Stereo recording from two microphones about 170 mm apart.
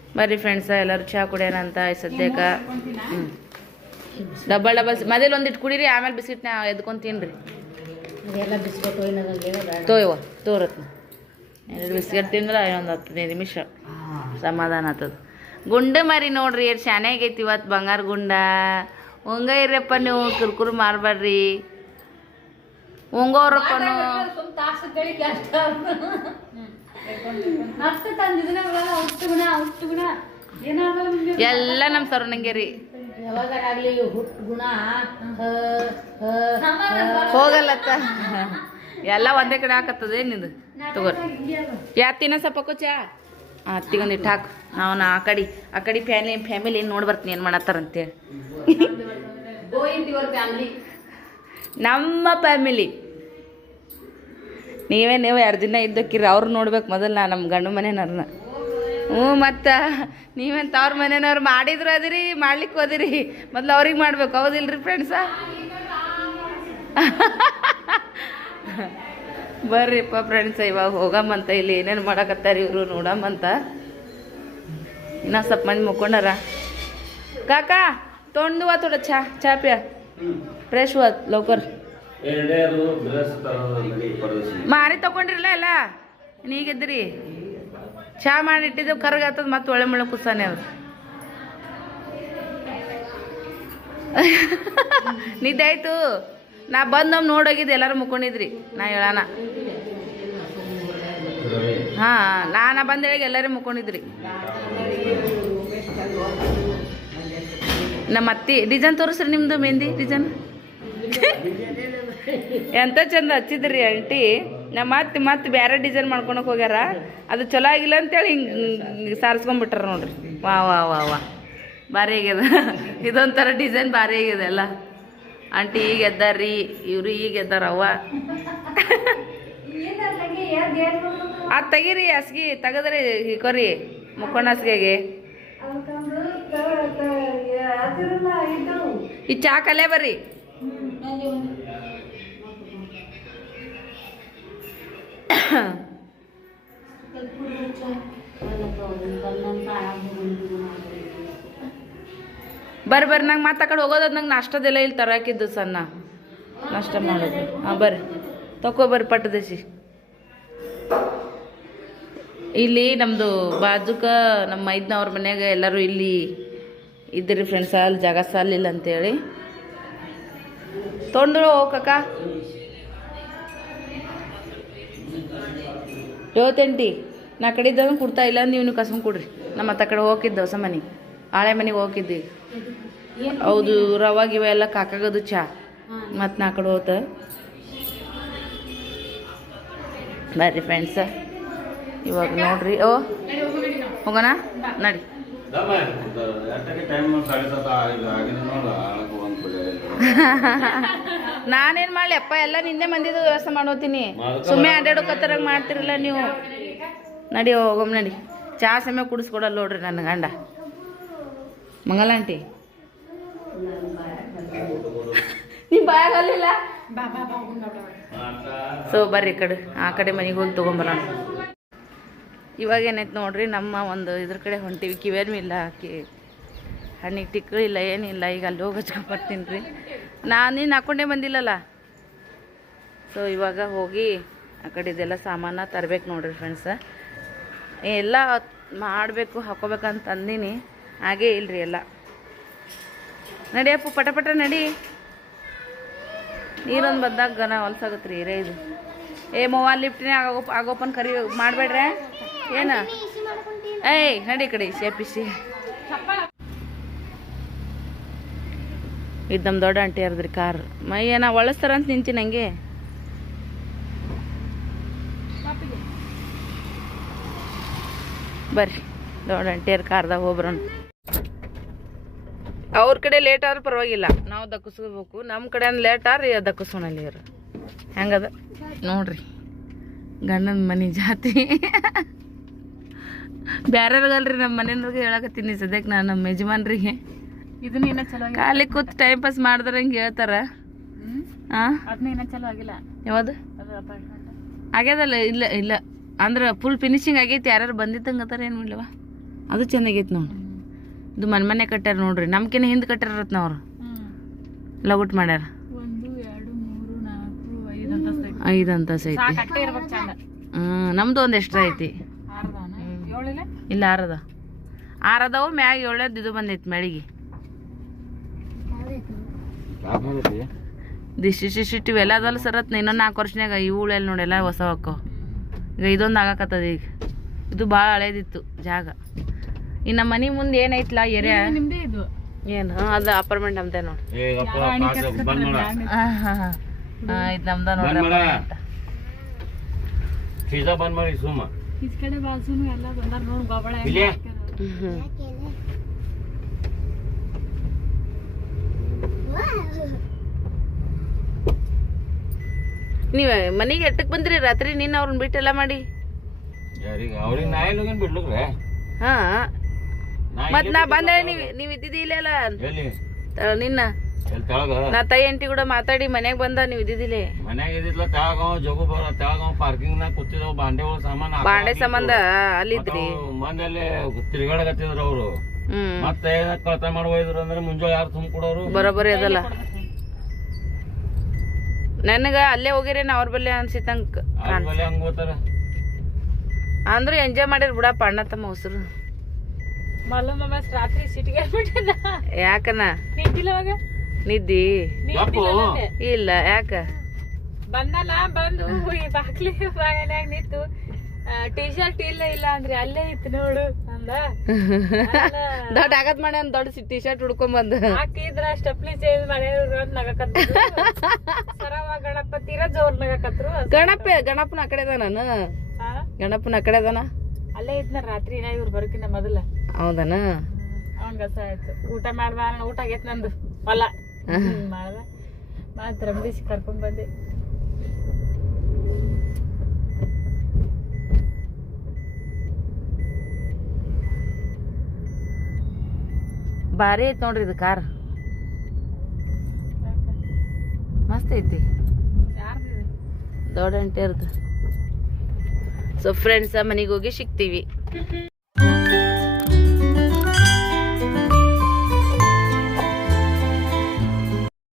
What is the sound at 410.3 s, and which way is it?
Speech, 55° left (ahead or behind).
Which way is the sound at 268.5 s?
10° right (ahead or behind).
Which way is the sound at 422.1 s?
5° left (ahead or behind).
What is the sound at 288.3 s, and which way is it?
A woman's voice, 20° right (ahead or behind).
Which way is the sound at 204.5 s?
Centre (ahead or behind).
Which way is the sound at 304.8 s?
15° right (ahead or behind).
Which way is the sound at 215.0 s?
35° right (ahead or behind).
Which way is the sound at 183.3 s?
30° right (ahead or behind).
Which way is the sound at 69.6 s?
15° right (ahead or behind).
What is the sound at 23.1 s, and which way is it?
Speech, 5° right (ahead or behind).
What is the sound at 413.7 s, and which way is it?
Speech, 50° left (ahead or behind).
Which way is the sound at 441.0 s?
20° left (ahead or behind).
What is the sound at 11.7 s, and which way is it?
A woman's voice, 25° right (ahead or behind).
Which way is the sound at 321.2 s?
20° right (ahead or behind).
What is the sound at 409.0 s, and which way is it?
Speech, 5° left (ahead or behind).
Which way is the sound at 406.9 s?
60° left (ahead or behind).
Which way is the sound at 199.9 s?
20° right (ahead or behind).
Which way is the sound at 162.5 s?
25° right (ahead or behind).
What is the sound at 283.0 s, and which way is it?
Speech, 35° right (ahead or behind).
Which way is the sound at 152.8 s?
15° right (ahead or behind).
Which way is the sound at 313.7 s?
Centre (ahead or behind).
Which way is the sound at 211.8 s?
60° right (ahead or behind).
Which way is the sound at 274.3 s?
25° right (ahead or behind).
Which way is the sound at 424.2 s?
55° left (ahead or behind).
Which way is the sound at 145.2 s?
5° left (ahead or behind).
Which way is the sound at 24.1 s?
25° left (ahead or behind).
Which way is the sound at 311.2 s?
20° right (ahead or behind).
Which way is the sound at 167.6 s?
40° right (ahead or behind).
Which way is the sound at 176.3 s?
35° right (ahead or behind).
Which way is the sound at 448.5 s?
Centre (ahead or behind).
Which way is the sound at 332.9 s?
Centre (ahead or behind).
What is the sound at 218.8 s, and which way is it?
Speech, 15° right (ahead or behind).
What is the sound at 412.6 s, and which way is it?
Speech, 10° left (ahead or behind).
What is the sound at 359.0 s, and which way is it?
Vehicle, 10° right (ahead or behind).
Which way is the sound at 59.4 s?
5° right (ahead or behind).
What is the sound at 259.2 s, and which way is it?
Speech, 15° right (ahead or behind).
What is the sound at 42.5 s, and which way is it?
A woman's voice, 60° right (ahead or behind).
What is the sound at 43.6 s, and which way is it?
A woman's voice, 35° right (ahead or behind).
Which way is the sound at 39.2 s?
10° right (ahead or behind).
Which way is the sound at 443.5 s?
25° left (ahead or behind).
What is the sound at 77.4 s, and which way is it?
A woman's voice, 10° right (ahead or behind).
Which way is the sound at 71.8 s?
15° right (ahead or behind).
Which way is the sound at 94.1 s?
5° right (ahead or behind).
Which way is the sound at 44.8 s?
5° right (ahead or behind).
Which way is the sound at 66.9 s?
10° right (ahead or behind).